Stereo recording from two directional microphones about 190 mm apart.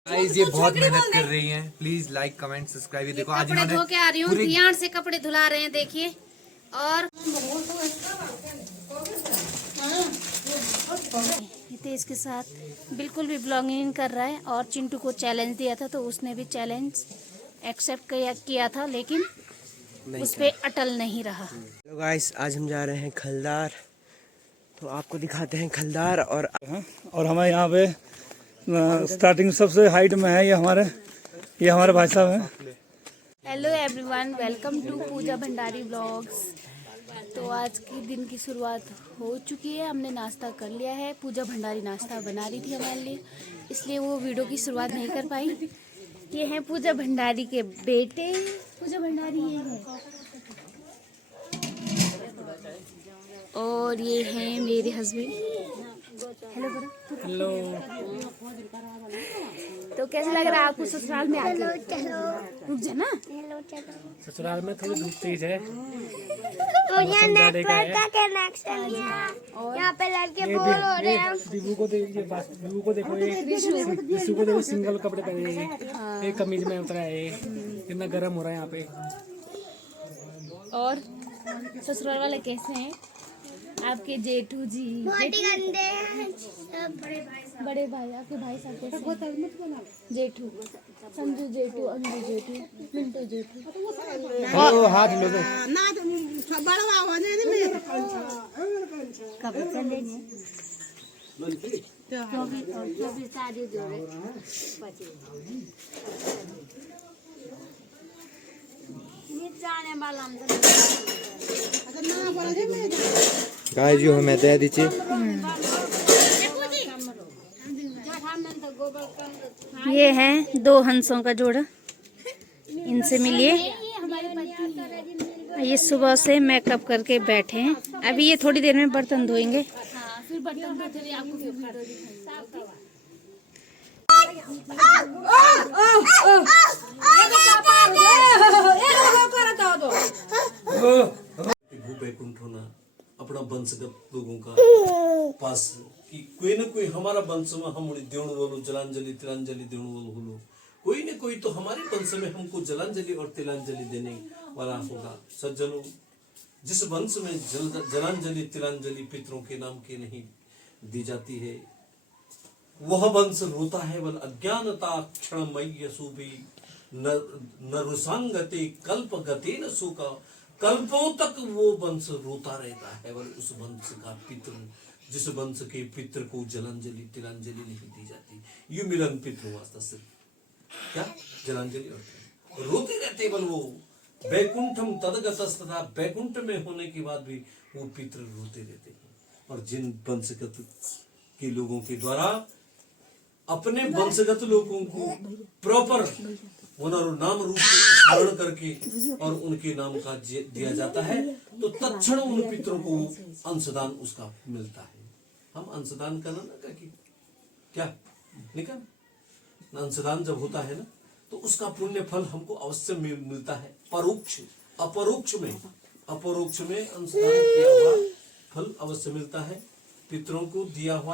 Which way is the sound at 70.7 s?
15° left (ahead or behind).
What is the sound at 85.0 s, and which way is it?
A child's voice, 60° right (ahead or behind).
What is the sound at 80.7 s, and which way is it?
Speech, 30° right (ahead or behind).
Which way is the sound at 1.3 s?
15° right (ahead or behind).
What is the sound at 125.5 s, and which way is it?
A woman's voice, 10° right (ahead or behind).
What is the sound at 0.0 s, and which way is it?
Speech, 25° right (ahead or behind).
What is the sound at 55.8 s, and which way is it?
Speech, 15° right (ahead or behind).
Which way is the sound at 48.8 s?
60° left (ahead or behind).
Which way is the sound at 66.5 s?
20° right (ahead or behind).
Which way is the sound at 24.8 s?
5° right (ahead or behind).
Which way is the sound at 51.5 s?
50° right (ahead or behind).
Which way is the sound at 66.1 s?
20° right (ahead or behind).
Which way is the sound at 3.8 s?
Centre (ahead or behind).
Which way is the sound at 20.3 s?
Centre (ahead or behind).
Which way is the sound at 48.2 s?
35° left (ahead or behind).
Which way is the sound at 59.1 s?
10° right (ahead or behind).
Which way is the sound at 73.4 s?
20° right (ahead or behind).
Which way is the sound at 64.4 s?
10° right (ahead or behind).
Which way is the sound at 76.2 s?
5° right (ahead or behind).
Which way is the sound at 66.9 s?
25° left (ahead or behind).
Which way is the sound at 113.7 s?
25° left (ahead or behind).